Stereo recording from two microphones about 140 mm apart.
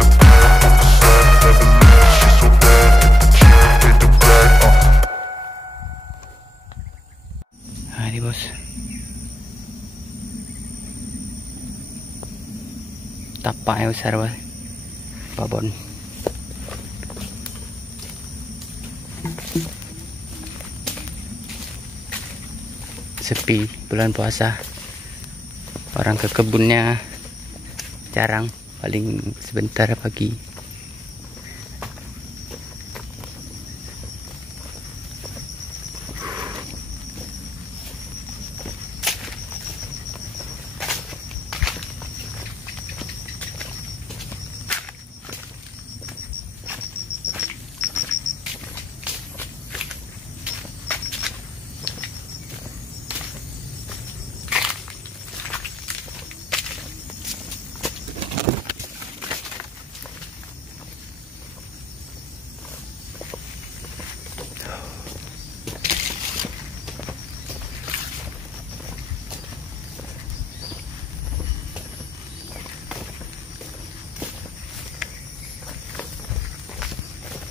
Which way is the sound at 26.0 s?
10° right (ahead or behind).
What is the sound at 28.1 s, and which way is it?
Speech, 15° right (ahead or behind).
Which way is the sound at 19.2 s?
20° left (ahead or behind).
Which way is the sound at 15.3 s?
10° right (ahead or behind).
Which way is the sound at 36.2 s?
20° right (ahead or behind).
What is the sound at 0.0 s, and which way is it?
Music, centre (ahead or behind).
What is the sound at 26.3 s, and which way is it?
Speech, 30° right (ahead or behind).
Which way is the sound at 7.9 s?
10° right (ahead or behind).